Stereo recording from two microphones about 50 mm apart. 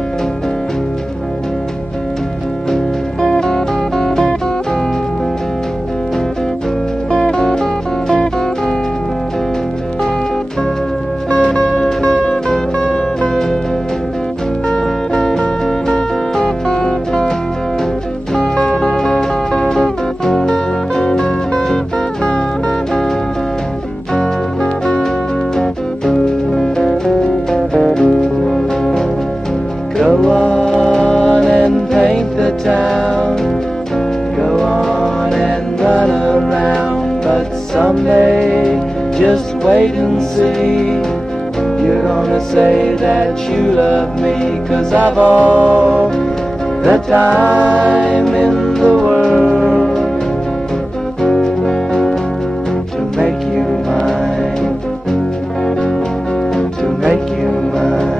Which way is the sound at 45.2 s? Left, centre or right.
Right.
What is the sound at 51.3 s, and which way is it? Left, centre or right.
Music, centre.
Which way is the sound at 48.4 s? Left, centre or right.
Centre.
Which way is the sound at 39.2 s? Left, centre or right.
Centre.